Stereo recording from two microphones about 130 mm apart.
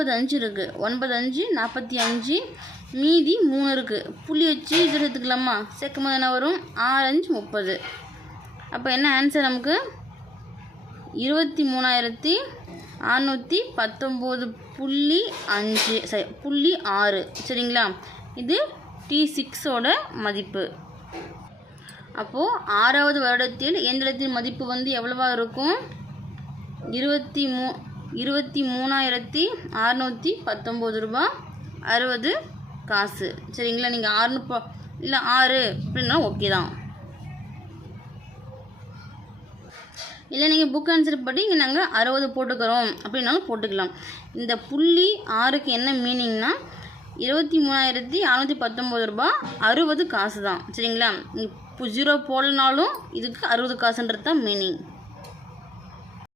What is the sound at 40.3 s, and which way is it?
Speech, 25° right (ahead or behind).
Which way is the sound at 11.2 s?
25° right (ahead or behind).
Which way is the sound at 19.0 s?
25° right (ahead or behind).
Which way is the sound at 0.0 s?
25° right (ahead or behind).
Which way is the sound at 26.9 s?
30° right (ahead or behind).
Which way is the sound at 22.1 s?
25° right (ahead or behind).